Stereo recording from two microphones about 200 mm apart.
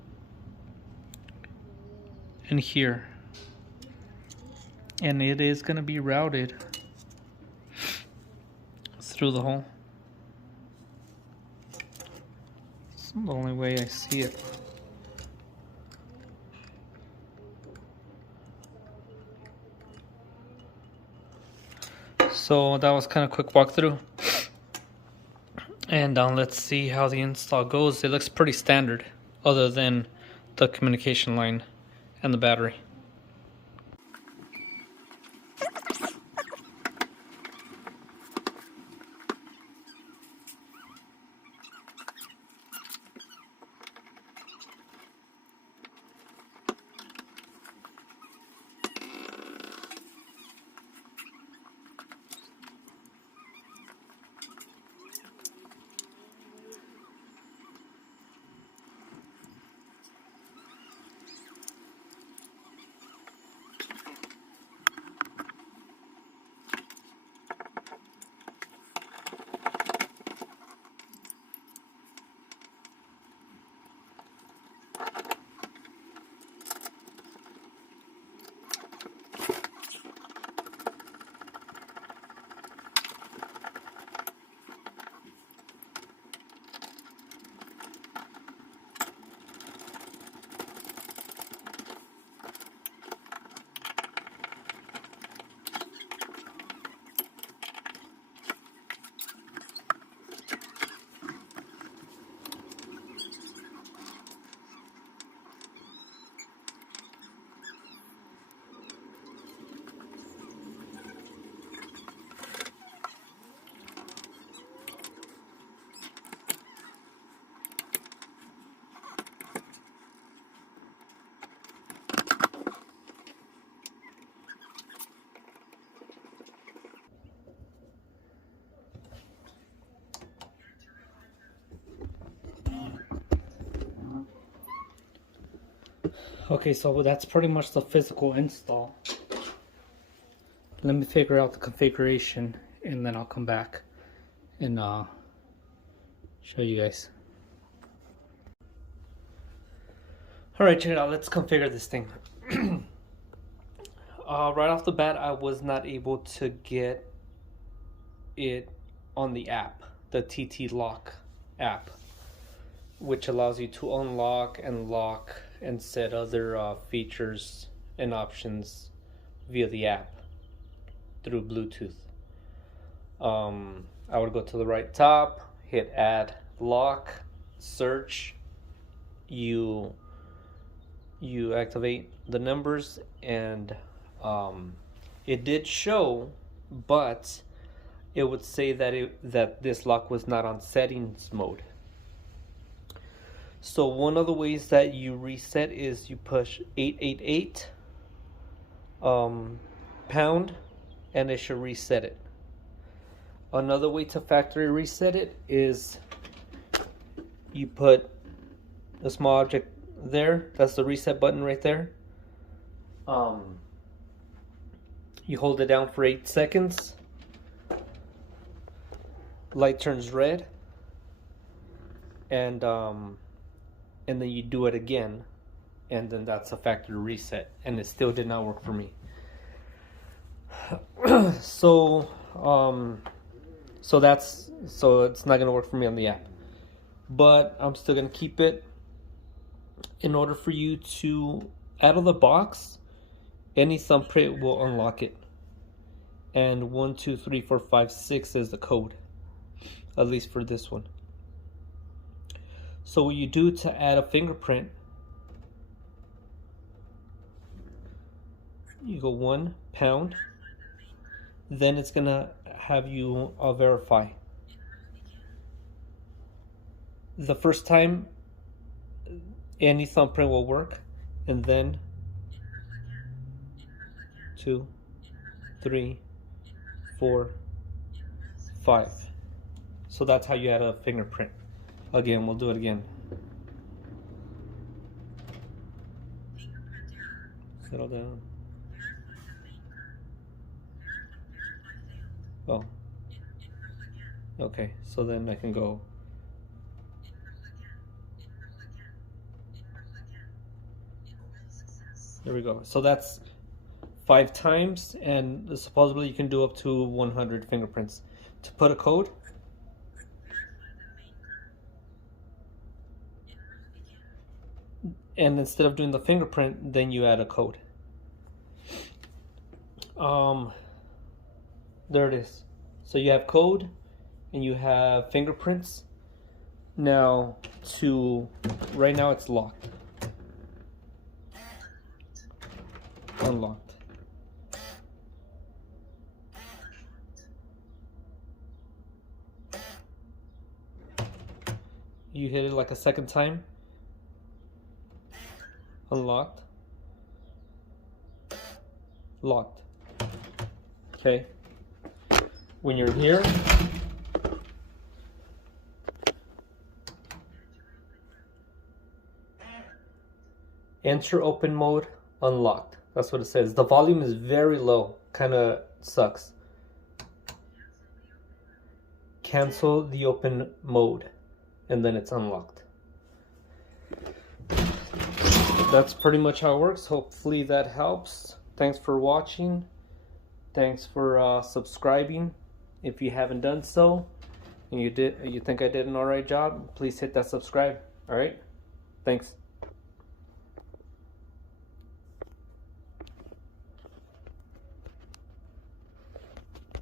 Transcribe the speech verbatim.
in here, and it is going to be routed through the hole. It's the only way I see it. So that was kind of a quick walkthrough. And um, let's see how the install goes. It looks pretty standard, other than the communication line and the battery. Okay, so that's pretty much the physical install. Let me figure out the configuration and then I'll come back and uh, show you guys. Alright, check it out. Let's configure this thing. uh, right off the bat, I was not able to get it on the app, the T T Lock app, which allows you to unlock and lock and set other uh, features and options via the app through Bluetooth. Um, I would go to the right top, hit add lock, search, you you activate the numbers, and um, it did show, but it would say that it, that this lock was not on settings mode. So one of the ways that you reset is you push eight eight eight um, pound and it should reset it. Another way to factory reset it is you put a small object there, that's the reset button right there. Um, you hold it down for eight seconds. Light turns red. And um, and then you do it again. And then that's a factory reset. And it still did not work for me. so um, so that's so it's not gonna work for me on the app. But I'm still gonna keep it. In order for you to, out of the box, any thumbprint will unlock it. And one, two, three, four, five, six is the code. At least for this one. So what you do to add a fingerprint, you go one pound, then it's gonna have you uh, verify. The first time any thumbprint will work, and then two, three, four, five. So that's how you add a fingerprint. Again, we'll do it again. Settle down. Oh. Okay, so then I can go. There we go. So that's five times, and supposedly you can do up to one hundred fingerprints. To put a code, and instead of doing the fingerprint, then you add a code. Um, there it is. So you have code, and you have fingerprints. Now, to right now it's locked. Unlocked. You hit it like a second time. Unlocked. Locked. Okay. When you're here, enter open mode, unlocked. That's what it says. The volume is very low. Kind of sucks. Cancel the open mode. And then it's unlocked. That's pretty much how it works. Hopefully that helps. Thanks for watching. Thanks for uh, subscribing. If you haven't done so, and you did, you think I did an alright job, please hit that subscribe. Alright? Thanks.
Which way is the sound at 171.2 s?
Centre (ahead or behind).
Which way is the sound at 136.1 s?
25° left (ahead or behind).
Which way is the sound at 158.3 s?
Centre (ahead or behind).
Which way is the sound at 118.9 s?
10° right (ahead or behind).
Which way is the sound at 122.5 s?
10° right (ahead or behind).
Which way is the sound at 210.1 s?
Centre (ahead or behind).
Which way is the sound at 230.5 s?
10° left (ahead or behind).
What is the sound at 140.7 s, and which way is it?
Speech, 15° left (ahead or behind).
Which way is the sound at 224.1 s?
10° right (ahead or behind).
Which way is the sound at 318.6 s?
30° left (ahead or behind).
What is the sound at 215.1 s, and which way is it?
Speech, 5° right (ahead or behind).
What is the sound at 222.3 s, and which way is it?
Speech, 10° right (ahead or behind).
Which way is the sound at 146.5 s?
25° left (ahead or behind).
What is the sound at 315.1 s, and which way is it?
Speech, 35° left (ahead or behind).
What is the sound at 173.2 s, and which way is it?
Speech, centre (ahead or behind).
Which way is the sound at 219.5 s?
Centre (ahead or behind).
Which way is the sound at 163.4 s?
Centre (ahead or behind).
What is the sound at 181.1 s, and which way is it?
Speech, centre (ahead or behind).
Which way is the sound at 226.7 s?
5° left (ahead or behind).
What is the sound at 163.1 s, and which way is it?
Speech, centre (ahead or behind).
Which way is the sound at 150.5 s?
Centre (ahead or behind).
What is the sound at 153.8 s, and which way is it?
Speech, 5° left (ahead or behind).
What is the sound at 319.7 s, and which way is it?
Speech, 30° left (ahead or behind).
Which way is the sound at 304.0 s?
35° left (ahead or behind).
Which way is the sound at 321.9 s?
30° left (ahead or behind).